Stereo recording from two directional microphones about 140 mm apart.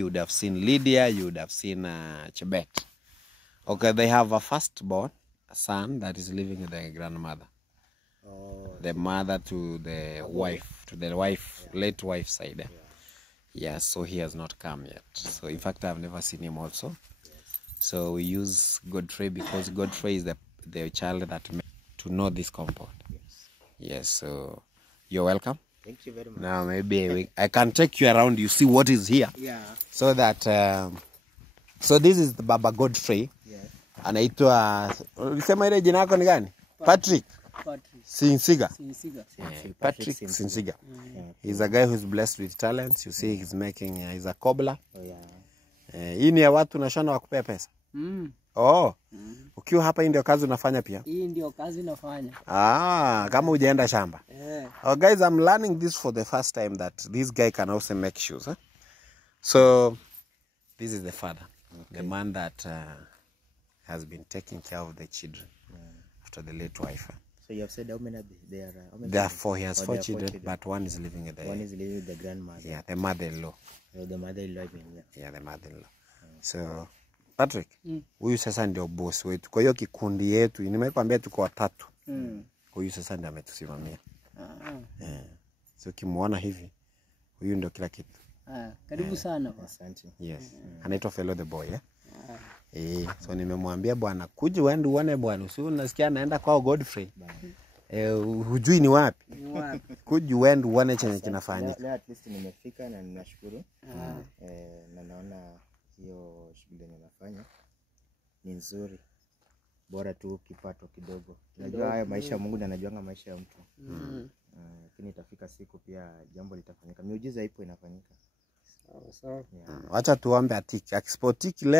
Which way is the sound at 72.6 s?
20° right (ahead or behind).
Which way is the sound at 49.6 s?
20° right (ahead or behind).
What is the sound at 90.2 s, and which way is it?
Speech, 25° right (ahead or behind).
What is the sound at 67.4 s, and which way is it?
Speech, 90° right.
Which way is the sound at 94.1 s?
20° right (ahead or behind).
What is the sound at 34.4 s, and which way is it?
Speech, 20° right (ahead or behind).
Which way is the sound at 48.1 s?
20° right (ahead or behind).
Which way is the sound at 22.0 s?
40° right (ahead or behind).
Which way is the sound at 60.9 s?
30° right (ahead or behind).